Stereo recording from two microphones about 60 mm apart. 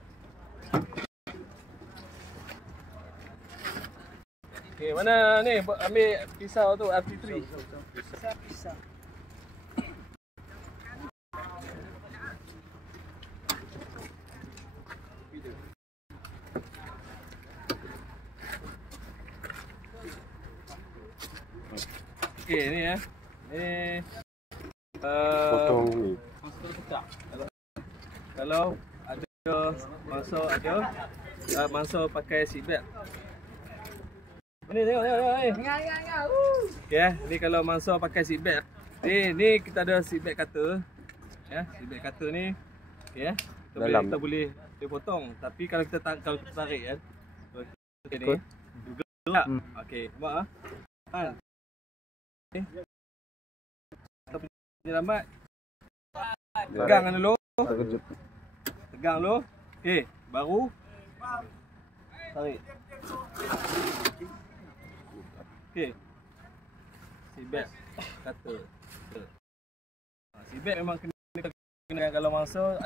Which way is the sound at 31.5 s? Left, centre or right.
Left.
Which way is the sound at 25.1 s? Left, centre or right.
Left.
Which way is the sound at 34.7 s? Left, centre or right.
Left.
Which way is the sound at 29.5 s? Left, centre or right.
Left.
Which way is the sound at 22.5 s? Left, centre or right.
Left.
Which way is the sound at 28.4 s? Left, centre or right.
Left.